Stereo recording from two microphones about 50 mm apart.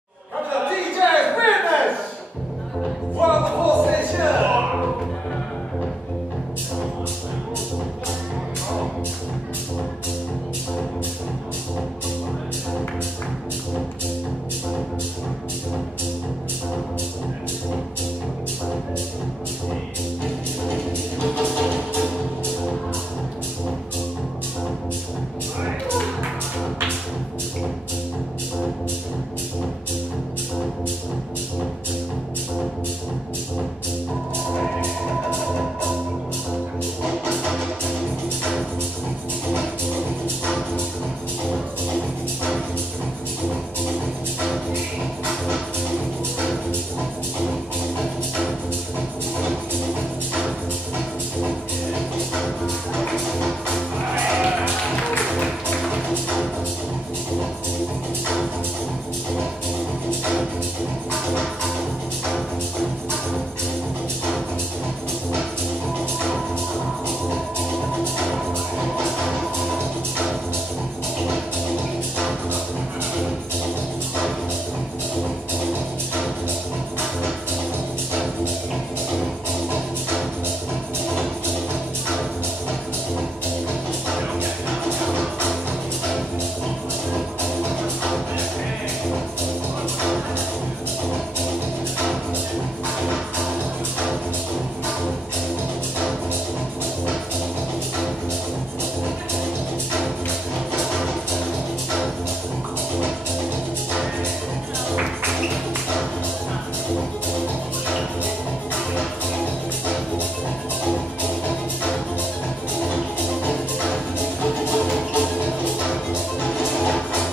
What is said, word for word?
Come to the D J's Fitness! Wonderful station!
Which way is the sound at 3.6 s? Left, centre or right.
Right.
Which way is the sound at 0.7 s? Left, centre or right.
Left.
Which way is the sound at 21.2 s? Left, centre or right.
Centre.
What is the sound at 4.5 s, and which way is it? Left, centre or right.
Music, centre.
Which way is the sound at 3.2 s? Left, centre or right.
Right.